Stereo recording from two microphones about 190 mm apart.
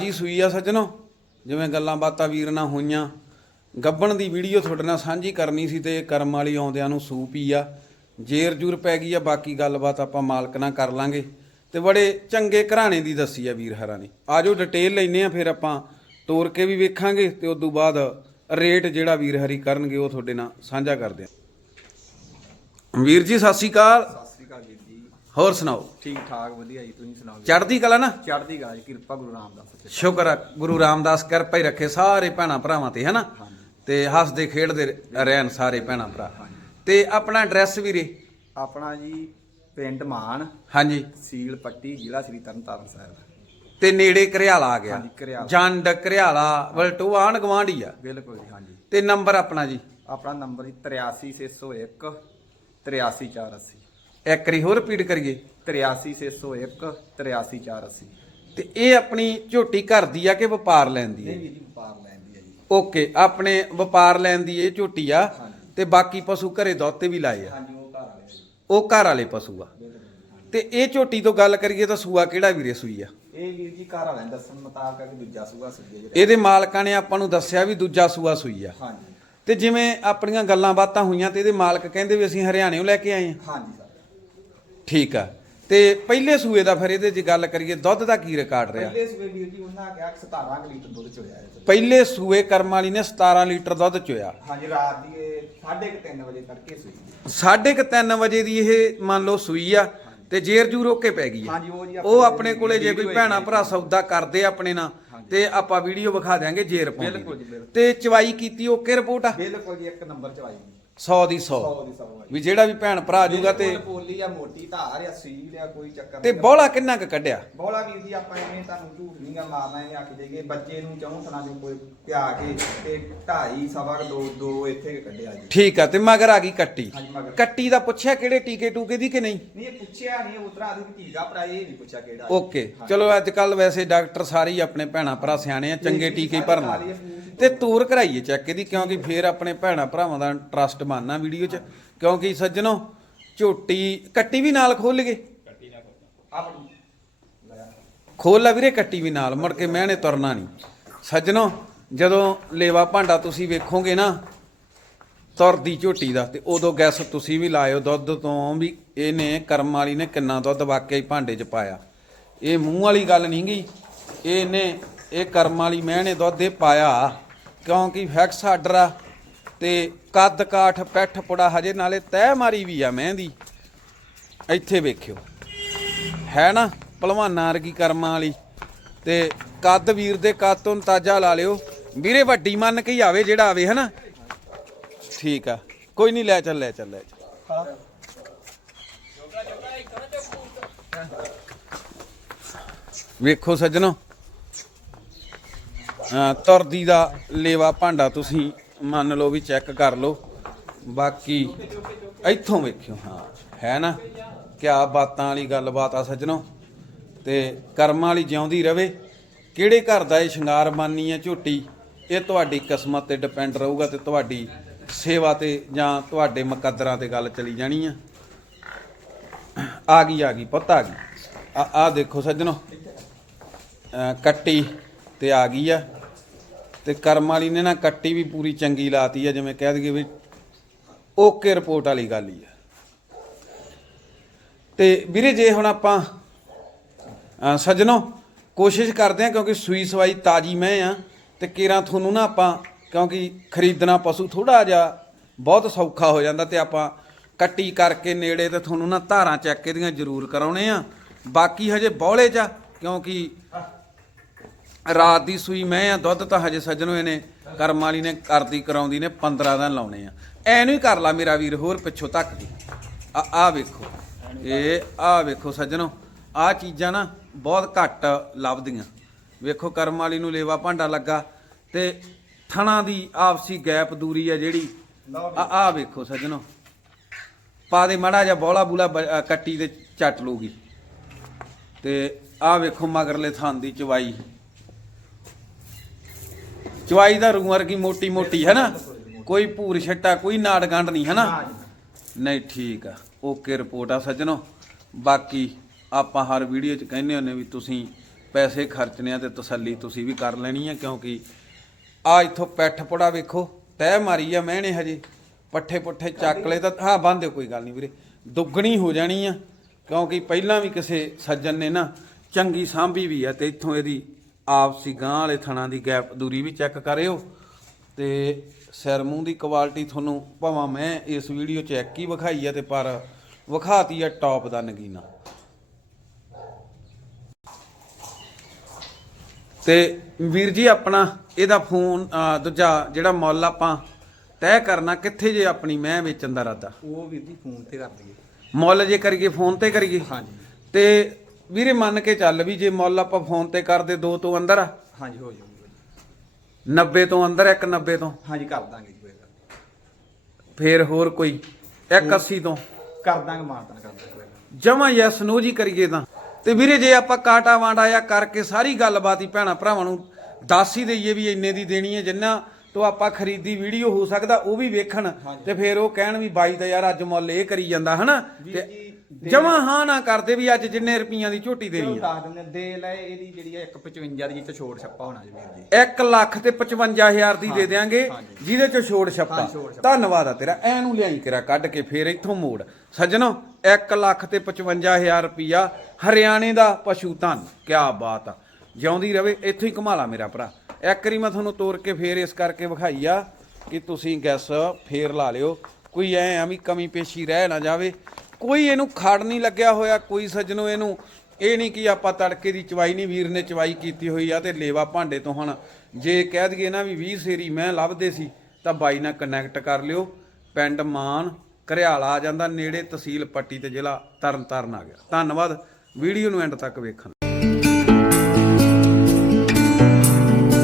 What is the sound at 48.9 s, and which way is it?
Speech, centre (ahead or behind).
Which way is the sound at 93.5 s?
Centre (ahead or behind).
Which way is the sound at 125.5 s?
Centre (ahead or behind).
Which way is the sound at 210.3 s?
Centre (ahead or behind).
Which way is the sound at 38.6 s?
10° left (ahead or behind).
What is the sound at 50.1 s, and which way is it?
Speech, 10° left (ahead or behind).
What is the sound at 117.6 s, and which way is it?
Speech, 20° right (ahead or behind).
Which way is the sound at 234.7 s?
Centre (ahead or behind).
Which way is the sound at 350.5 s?
10° right (ahead or behind).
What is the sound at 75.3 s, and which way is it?
A man's voice, 15° right (ahead or behind).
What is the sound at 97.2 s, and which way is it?
A man's voice, 5° right (ahead or behind).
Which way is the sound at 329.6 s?
5° right (ahead or behind).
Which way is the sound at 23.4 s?
Centre (ahead or behind).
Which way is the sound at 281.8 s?
5° right (ahead or behind).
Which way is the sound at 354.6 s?
10° right (ahead or behind).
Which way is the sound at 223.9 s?
Centre (ahead or behind).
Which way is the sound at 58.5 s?
5° right (ahead or behind).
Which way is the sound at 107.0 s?
5° left (ahead or behind).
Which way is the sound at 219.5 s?
5° right (ahead or behind).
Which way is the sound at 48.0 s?
10° left (ahead or behind).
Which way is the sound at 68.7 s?
5° right (ahead or behind).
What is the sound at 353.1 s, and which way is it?
Speech, 10° left (ahead or behind).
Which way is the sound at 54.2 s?
Centre (ahead or behind).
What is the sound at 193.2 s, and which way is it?
A man's voice, centre (ahead or behind).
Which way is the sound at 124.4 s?
15° right (ahead or behind).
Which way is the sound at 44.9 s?
10° left (ahead or behind).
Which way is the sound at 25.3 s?
Centre (ahead or behind).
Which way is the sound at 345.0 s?
Centre (ahead or behind).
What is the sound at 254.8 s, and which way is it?
Speech, centre (ahead or behind).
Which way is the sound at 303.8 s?
Centre (ahead or behind).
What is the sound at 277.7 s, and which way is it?
A man's voice, 5° right (ahead or behind).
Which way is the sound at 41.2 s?
10° left (ahead or behind).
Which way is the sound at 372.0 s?
5° left (ahead or behind).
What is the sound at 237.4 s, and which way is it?
Speech, 5° right (ahead or behind).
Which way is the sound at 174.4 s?
Centre (ahead or behind).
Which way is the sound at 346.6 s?
10° right (ahead or behind).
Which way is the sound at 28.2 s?
10° left (ahead or behind).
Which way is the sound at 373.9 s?
Centre (ahead or behind).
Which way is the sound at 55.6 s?
10° left (ahead or behind).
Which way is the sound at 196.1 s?
Centre (ahead or behind).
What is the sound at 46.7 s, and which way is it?
Speech, centre (ahead or behind).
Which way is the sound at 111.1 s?
Centre (ahead or behind).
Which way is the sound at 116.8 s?
5° right (ahead or behind).